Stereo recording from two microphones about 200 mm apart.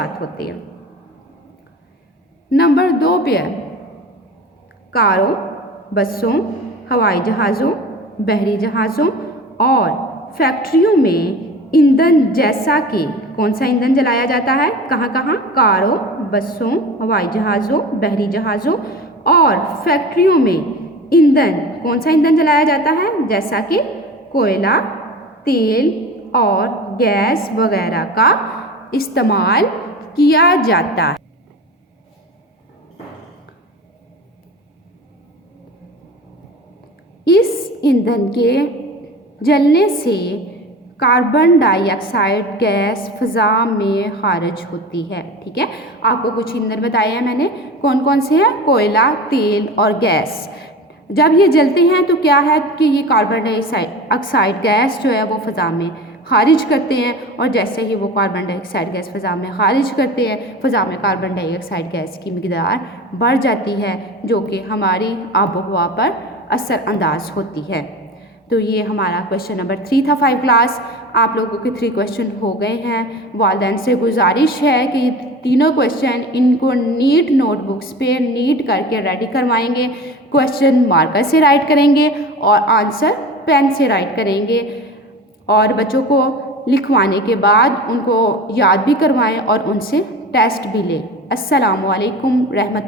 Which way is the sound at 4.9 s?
50° left (ahead or behind).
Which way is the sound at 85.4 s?
55° left (ahead or behind).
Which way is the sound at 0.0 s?
50° left (ahead or behind).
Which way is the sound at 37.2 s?
50° left (ahead or behind).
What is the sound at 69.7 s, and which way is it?
A woman's voice, 50° left (ahead or behind).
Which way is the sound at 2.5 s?
50° left (ahead or behind).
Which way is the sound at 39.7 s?
50° left (ahead or behind).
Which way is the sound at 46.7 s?
55° left (ahead or behind).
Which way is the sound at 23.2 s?
50° left (ahead or behind).